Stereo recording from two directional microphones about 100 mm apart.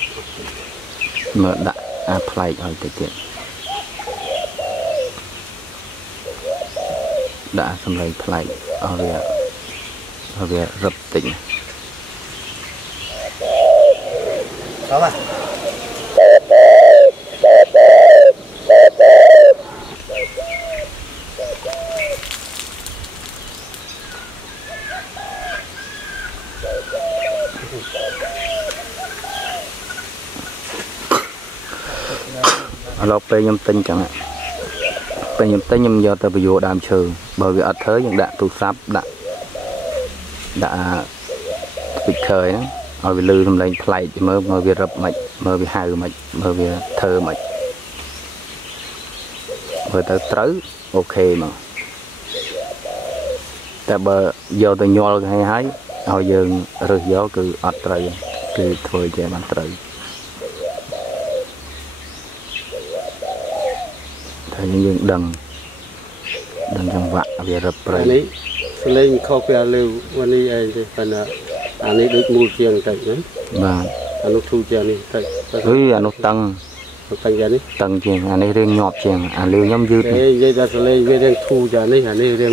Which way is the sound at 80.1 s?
40° right (ahead or behind).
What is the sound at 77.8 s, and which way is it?
Speech, 25° right (ahead or behind).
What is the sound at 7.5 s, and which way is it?
Speech, 25° right (ahead or behind).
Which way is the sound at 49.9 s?
20° right (ahead or behind).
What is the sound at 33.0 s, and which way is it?
Speech, 20° right (ahead or behind).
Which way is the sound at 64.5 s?
25° right (ahead or behind).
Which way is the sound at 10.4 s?
25° right (ahead or behind).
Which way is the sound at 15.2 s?
10° right (ahead or behind).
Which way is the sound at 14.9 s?
30° right (ahead or behind).